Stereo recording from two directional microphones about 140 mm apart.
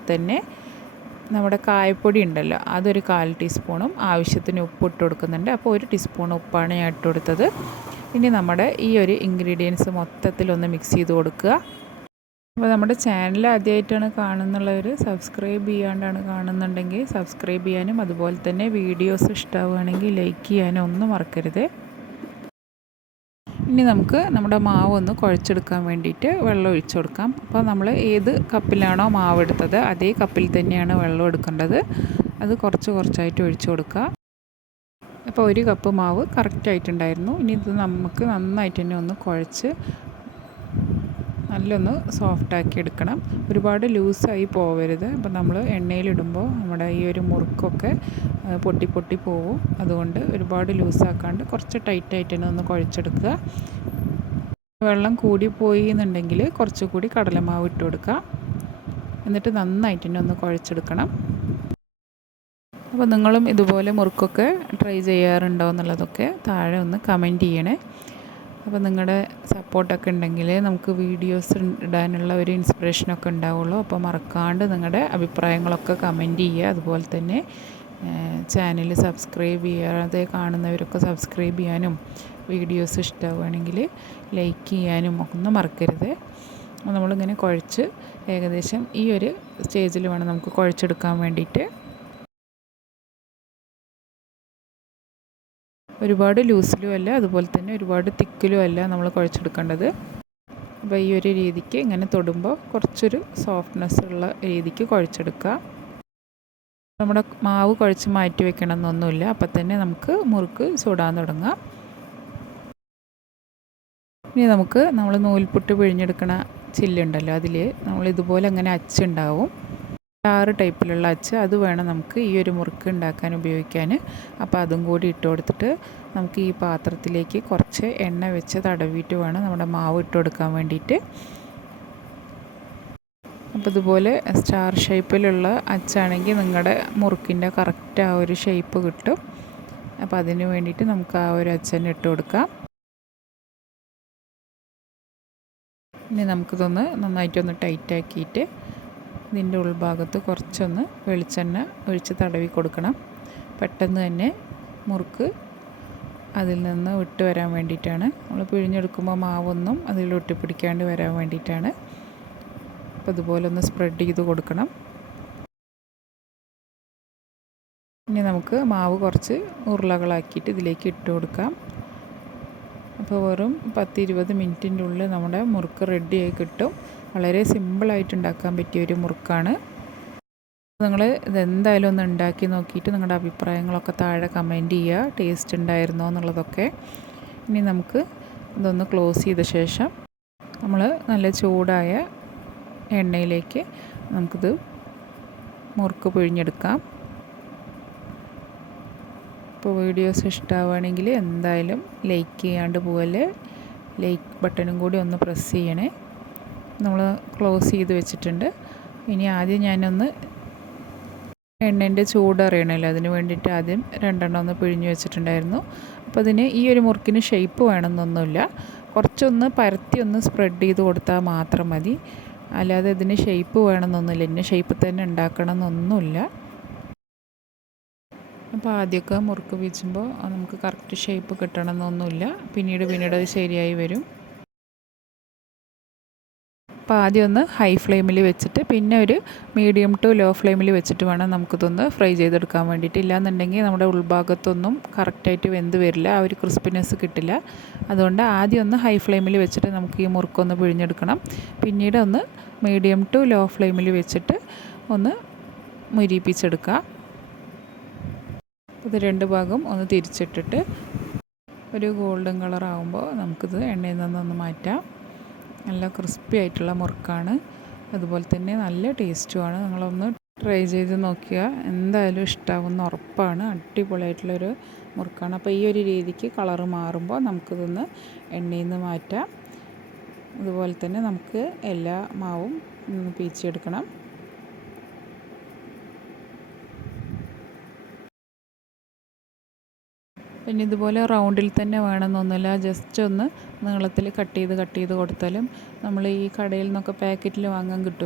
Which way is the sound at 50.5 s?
65° right (ahead or behind).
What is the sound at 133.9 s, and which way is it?
Speech, 90° right.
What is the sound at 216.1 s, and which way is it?
Speech, 75° right (ahead or behind).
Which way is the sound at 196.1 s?
90° right.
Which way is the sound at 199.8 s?
90° right.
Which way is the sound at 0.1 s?
70° right (ahead or behind).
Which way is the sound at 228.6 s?
75° right (ahead or behind).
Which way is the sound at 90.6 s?
80° right.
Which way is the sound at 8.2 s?
80° right.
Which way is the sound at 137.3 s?
90° right.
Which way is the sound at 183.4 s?
90° right.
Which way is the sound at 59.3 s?
65° right (ahead or behind).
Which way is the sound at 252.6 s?
90° right.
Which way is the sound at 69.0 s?
75° right (ahead or behind).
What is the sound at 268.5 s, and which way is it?
A woman's voice, 70° right (ahead or behind).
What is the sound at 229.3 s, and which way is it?
Speech, 55° right (ahead or behind).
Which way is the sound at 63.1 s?
90° right.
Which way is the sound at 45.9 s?
70° right (ahead or behind).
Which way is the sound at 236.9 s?
90° right.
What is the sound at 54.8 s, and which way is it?
Speech, 70° right (ahead or behind).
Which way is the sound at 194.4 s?
80° right.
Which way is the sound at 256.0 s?
80° right.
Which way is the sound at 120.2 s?
90° right.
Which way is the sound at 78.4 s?
70° right (ahead or behind).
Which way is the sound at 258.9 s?
60° right (ahead or behind).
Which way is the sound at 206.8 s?
90° right.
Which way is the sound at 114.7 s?
85° right.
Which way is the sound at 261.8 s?
65° right (ahead or behind).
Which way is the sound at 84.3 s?
70° right (ahead or behind).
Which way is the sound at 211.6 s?
90° right.